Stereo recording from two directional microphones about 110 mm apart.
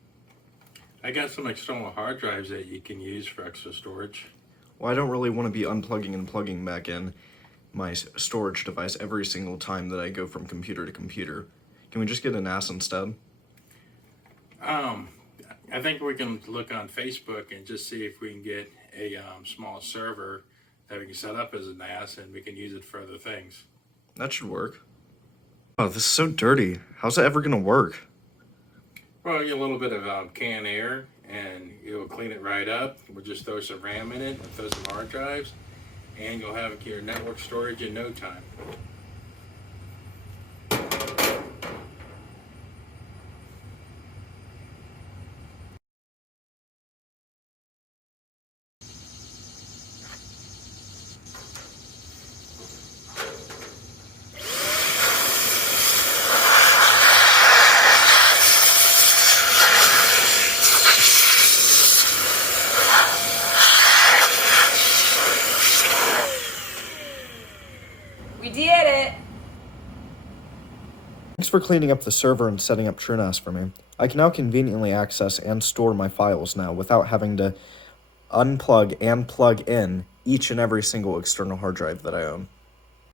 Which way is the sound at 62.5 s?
15° left (ahead or behind).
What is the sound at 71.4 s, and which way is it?
Speech, 50° left (ahead or behind).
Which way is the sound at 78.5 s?
35° left (ahead or behind).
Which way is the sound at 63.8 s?
5° left (ahead or behind).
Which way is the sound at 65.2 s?
5° left (ahead or behind).